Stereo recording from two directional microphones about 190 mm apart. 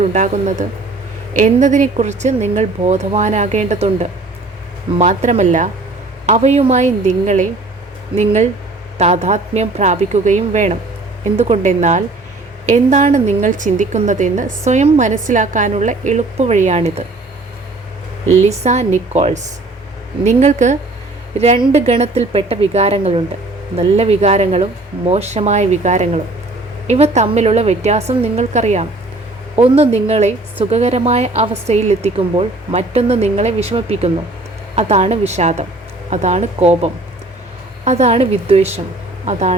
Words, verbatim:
ഉണ്ടാകുന്നത് എന്നതിനെക്കുറിച്ച് നിങ്ങൾ ബോധവാനാകേണ്ടതുണ്ട്. മാത്രമല്ല അവയുമായി നിങ്ങളെ നിങ്ങൾ താതാത്മ്യം പ്രാപിക്കുകയും വേണം. എന്തുകൊണ്ടെന്നാൽ എന്താണ് നിങ്ങൾ ചിന്തിക്കുന്നതെന്ന് സ്വയം മനസ്സിലാക്കാനുള്ള എളുപ്പവഴിയാണിത്. Lisa Nichols. നിങ്ങൾക്ക് രണ്ട് ഗണത്തിൽപ്പെട്ട വികാരങ്ങളുണ്ട്, നല്ല വികാരങ്ങളും മോശമായ വികാരങ്ങളും. ഇവ തമ്മിലുള്ള വ്യത്യാസം നിങ്ങൾക്കറിയാം. ഒന്ന് നിങ്ങളെ സുഖകരമായ അവസ്ഥയിൽ എത്തിക്കുമ്പോൾ മറ്റൊന്ന് നിങ്ങളെ വിഷമിപ്പിക്കുന്നു. അതാണ് വിഷാദം, അതാണ് കോപം, അതാണ് വിദ്വേഷം, അതാണ്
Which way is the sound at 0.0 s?
40° right (ahead or behind).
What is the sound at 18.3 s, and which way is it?
A woman's voice, 35° right (ahead or behind).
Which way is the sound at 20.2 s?
35° right (ahead or behind).